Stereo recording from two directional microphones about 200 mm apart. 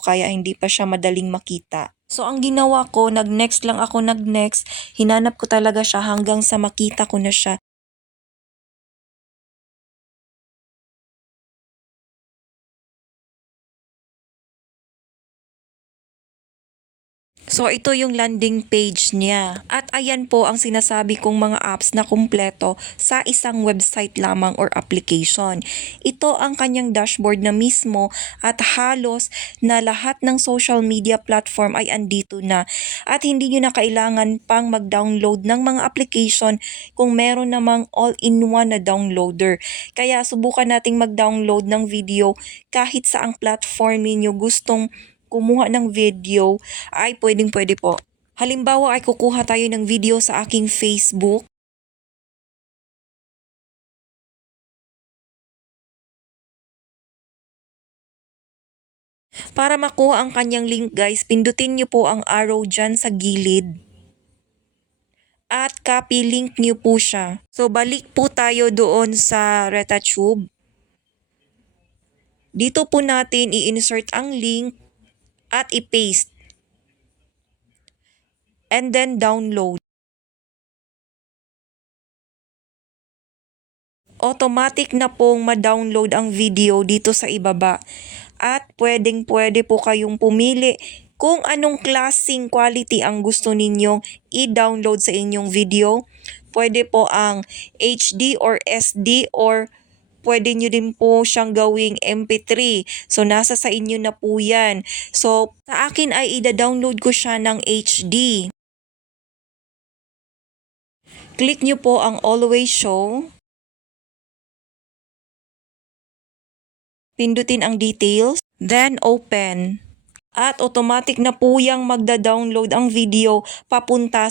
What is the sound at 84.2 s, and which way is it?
Speech, 45° right (ahead or behind).